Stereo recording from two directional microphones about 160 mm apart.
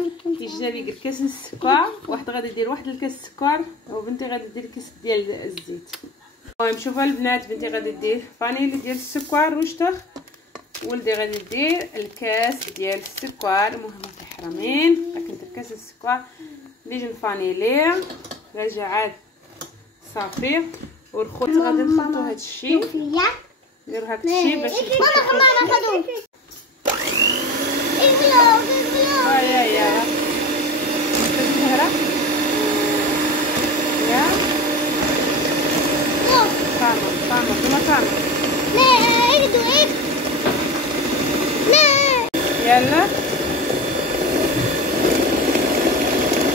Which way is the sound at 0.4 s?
25° left (ahead or behind).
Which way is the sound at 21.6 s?
20° left (ahead or behind).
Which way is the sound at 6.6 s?
20° left (ahead or behind).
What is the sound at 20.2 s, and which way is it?
Speech, 15° left (ahead or behind).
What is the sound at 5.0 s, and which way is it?
Speech, 25° left (ahead or behind).